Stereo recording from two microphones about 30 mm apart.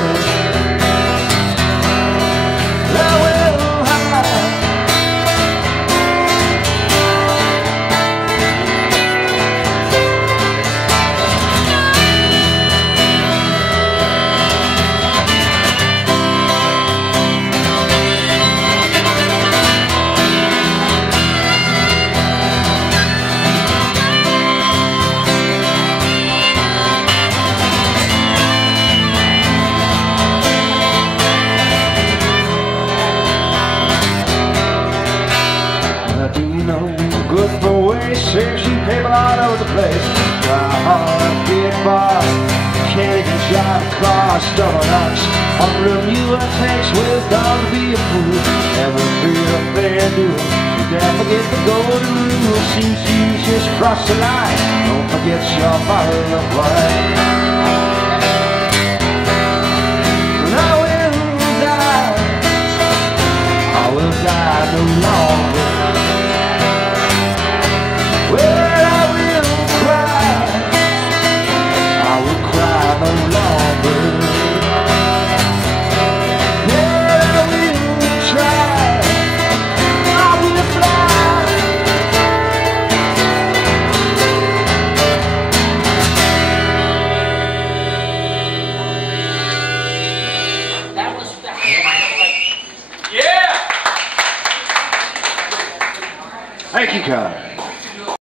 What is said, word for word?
Says she people all over the place. Try hard, big bar, can't even drive a car, stubborn arch. On the road you it takes wisdom to be a fool. Never feel fair doing. You can't forget the golden rule. Seems you just cross the line. Don't forget your bottle of wine. No longer. Well, I will cry. I will cry no longer. Well, I will try. I will fly. That was that. Yeah. Thank you, Carl.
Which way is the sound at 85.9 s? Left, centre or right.
Centre.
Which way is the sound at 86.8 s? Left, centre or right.
Right.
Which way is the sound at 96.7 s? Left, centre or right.
Right.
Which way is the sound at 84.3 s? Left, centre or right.
Right.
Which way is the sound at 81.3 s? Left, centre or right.
Centre.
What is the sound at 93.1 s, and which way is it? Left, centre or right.
Clapping, right.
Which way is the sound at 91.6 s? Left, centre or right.
Right.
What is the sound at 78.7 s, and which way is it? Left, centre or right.
Music, centre.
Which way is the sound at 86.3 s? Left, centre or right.
Centre.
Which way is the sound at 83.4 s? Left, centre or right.
Centre.